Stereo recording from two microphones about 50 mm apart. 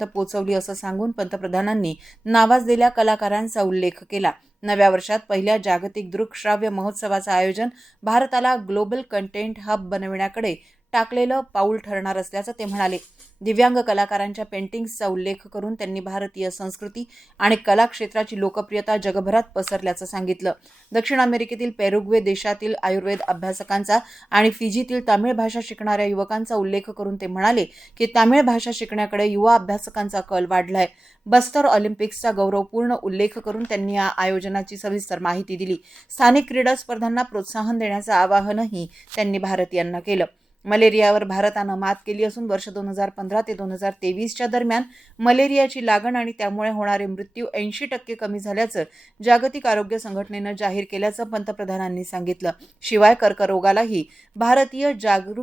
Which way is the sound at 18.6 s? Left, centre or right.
Centre.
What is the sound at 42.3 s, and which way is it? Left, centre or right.
A woman's voice, centre.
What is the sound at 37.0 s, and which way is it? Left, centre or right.
Speech, centre.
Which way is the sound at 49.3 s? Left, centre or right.
Centre.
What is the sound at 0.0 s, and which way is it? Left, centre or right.
Speech, centre.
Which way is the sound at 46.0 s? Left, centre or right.
Centre.